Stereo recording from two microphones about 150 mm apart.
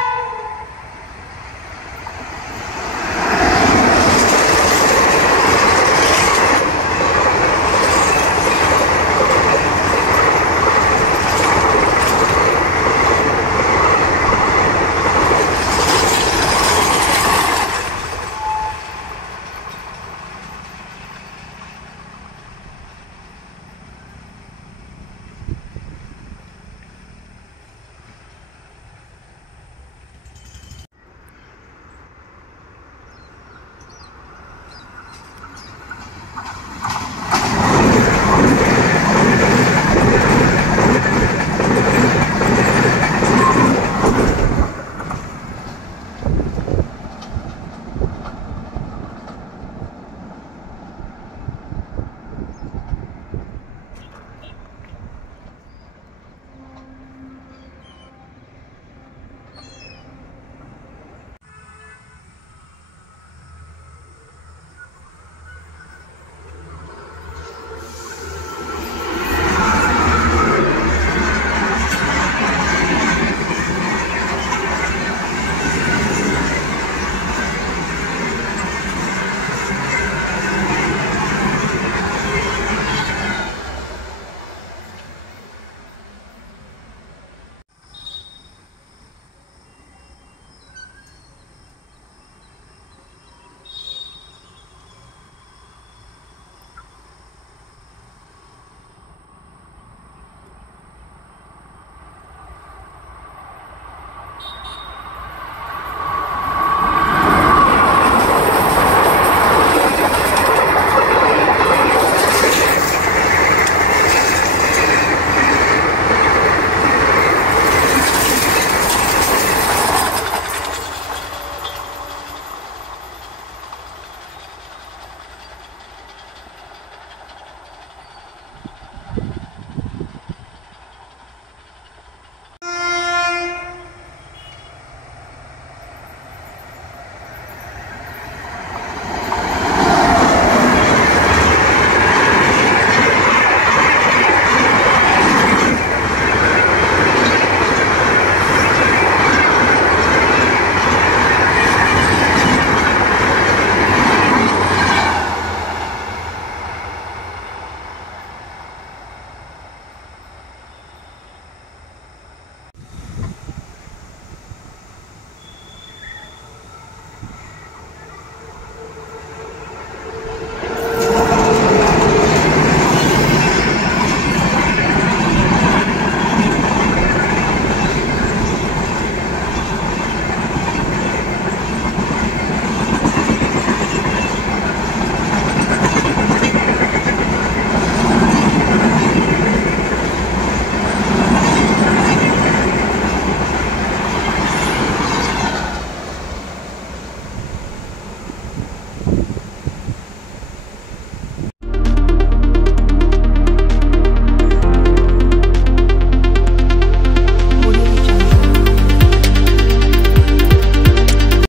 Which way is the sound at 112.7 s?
90° left.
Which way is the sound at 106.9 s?
Centre (ahead or behind).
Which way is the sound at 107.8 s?
35° left (ahead or behind).